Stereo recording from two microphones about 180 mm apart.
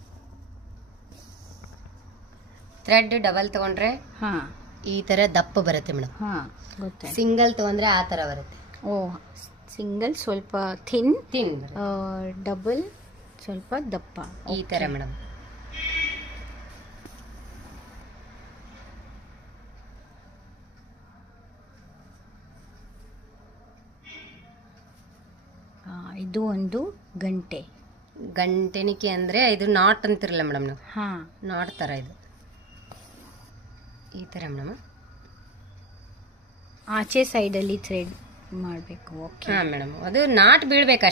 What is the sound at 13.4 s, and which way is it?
A woman's voice, 5° right (ahead or behind).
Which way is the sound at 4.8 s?
90° right.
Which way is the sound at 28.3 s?
90° right.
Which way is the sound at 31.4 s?
85° right.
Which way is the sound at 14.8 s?
90° right.